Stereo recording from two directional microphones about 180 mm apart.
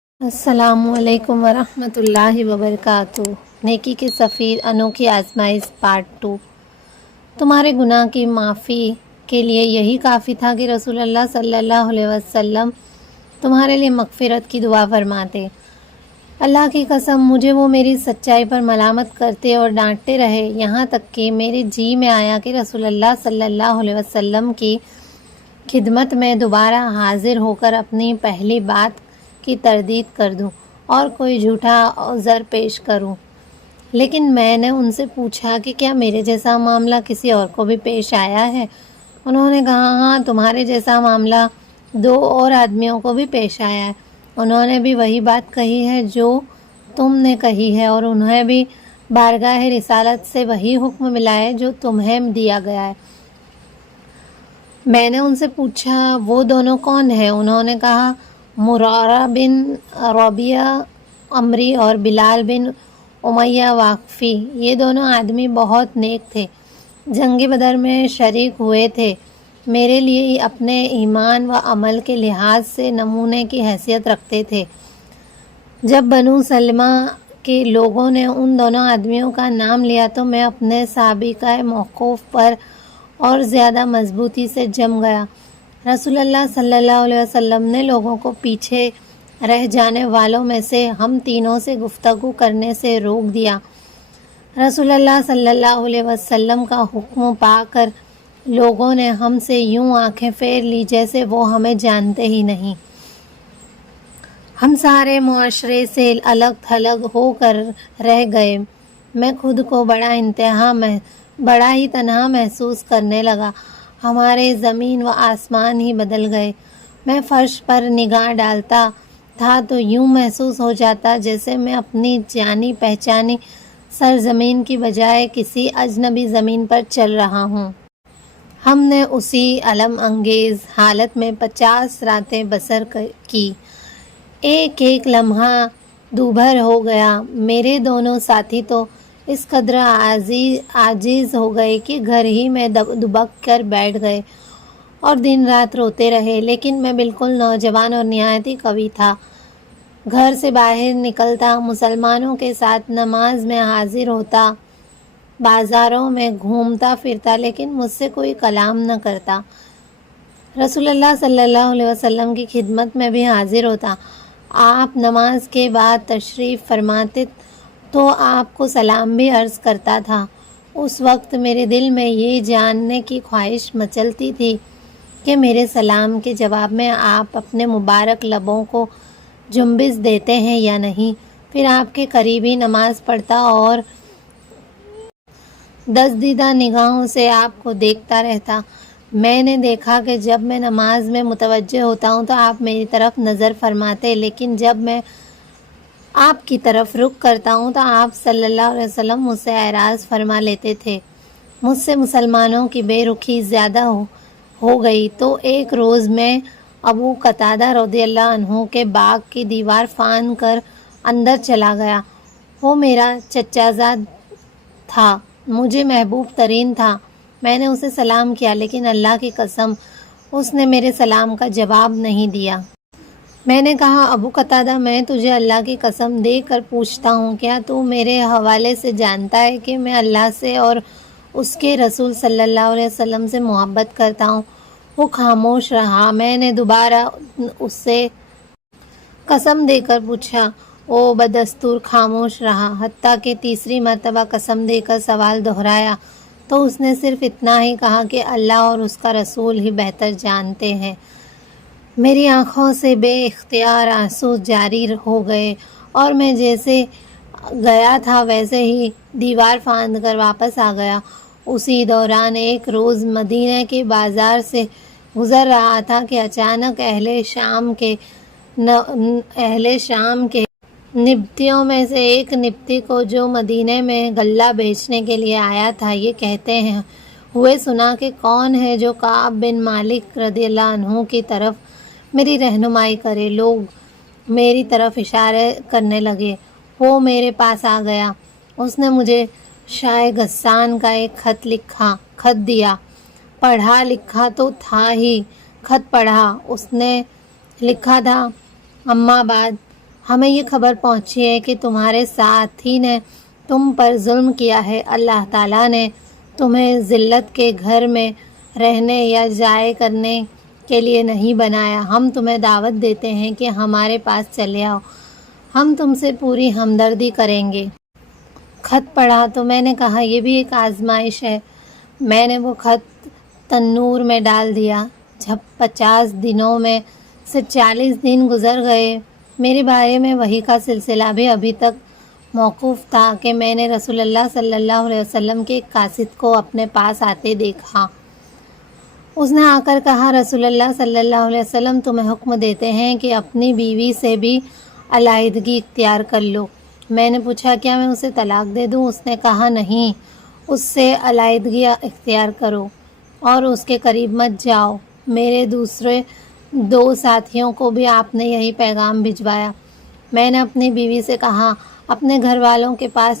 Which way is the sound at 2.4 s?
35° left (ahead or behind).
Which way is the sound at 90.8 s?
35° left (ahead or behind).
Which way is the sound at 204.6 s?
35° left (ahead or behind).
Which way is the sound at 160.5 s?
35° left (ahead or behind).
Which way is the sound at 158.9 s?
35° left (ahead or behind).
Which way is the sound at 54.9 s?
40° left (ahead or behind).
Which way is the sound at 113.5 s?
35° left (ahead or behind).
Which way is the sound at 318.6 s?
35° left (ahead or behind).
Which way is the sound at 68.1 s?
35° left (ahead or behind).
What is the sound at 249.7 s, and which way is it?
Speech, 35° left (ahead or behind).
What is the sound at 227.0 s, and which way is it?
A woman's voice, 35° left (ahead or behind).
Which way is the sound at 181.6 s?
35° left (ahead or behind).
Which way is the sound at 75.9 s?
45° left (ahead or behind).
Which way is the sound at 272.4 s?
35° left (ahead or behind).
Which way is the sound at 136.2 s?
35° left (ahead or behind).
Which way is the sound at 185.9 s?
35° left (ahead or behind).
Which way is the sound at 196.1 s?
45° left (ahead or behind).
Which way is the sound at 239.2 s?
40° left (ahead or behind).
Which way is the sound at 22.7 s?
30° left (ahead or behind).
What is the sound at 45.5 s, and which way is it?
A woman's voice, 35° left (ahead or behind).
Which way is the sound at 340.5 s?
35° left (ahead or behind).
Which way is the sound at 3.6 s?
35° left (ahead or behind).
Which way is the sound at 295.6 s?
35° left (ahead or behind).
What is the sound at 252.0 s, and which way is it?
Speech, 40° left (ahead or behind).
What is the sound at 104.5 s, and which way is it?
A woman's voice, 50° left (ahead or behind).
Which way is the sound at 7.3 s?
30° left (ahead or behind).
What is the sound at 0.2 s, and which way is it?
A woman's voice, 40° left (ahead or behind).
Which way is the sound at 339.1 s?
40° left (ahead or behind).